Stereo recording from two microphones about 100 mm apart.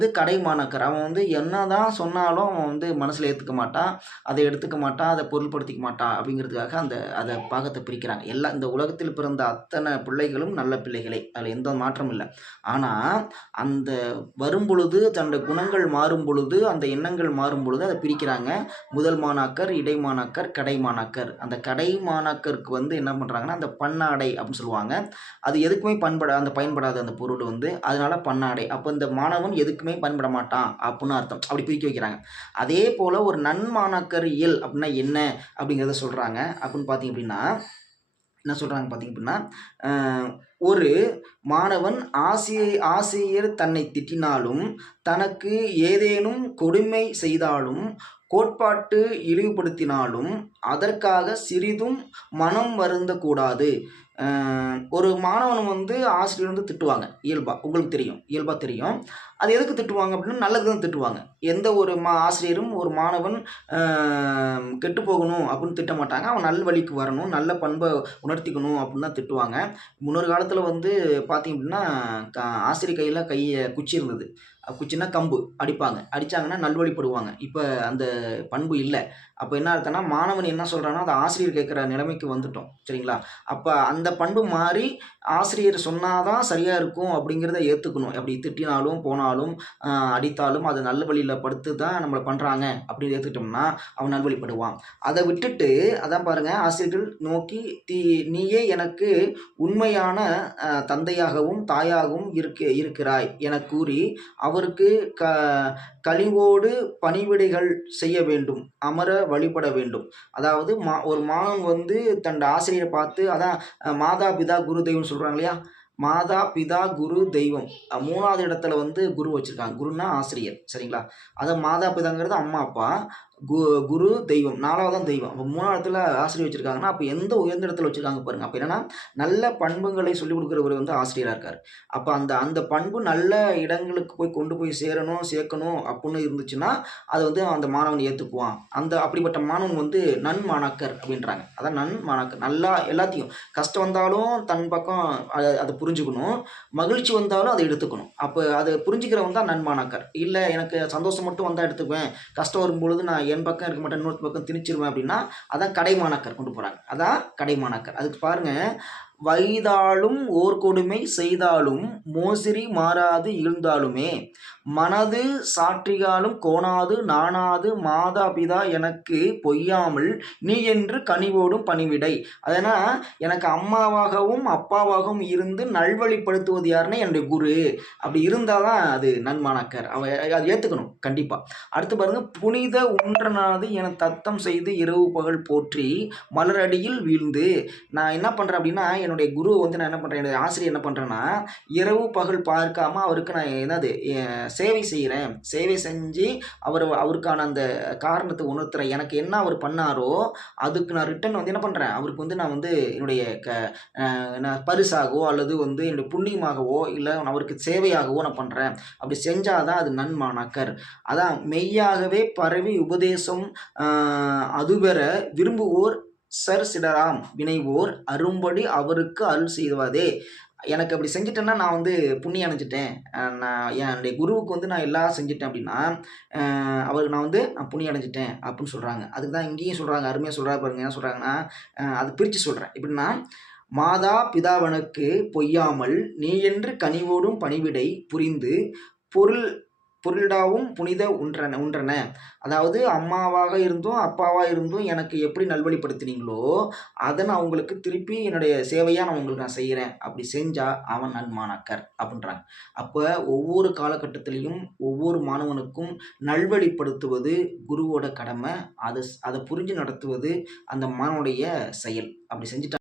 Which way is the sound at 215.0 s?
5° left (ahead or behind).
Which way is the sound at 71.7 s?
15° left (ahead or behind).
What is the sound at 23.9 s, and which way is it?
Speech, 10° left (ahead or behind).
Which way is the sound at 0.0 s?
10° left (ahead or behind).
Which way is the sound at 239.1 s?
5° left (ahead or behind).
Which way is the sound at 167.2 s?
10° left (ahead or behind).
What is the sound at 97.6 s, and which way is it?
Speech, 45° right (ahead or behind).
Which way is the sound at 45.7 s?
10° left (ahead or behind).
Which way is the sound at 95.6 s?
5° left (ahead or behind).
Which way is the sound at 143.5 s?
5° left (ahead or behind).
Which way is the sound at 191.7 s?
10° left (ahead or behind).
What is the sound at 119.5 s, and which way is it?
Speech, 5° left (ahead or behind).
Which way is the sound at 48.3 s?
5° left (ahead or behind).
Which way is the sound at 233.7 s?
5° left (ahead or behind).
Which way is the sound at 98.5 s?
5° left (ahead or behind).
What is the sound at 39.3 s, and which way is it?
Speech, 10° left (ahead or behind).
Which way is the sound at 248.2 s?
5° left (ahead or behind).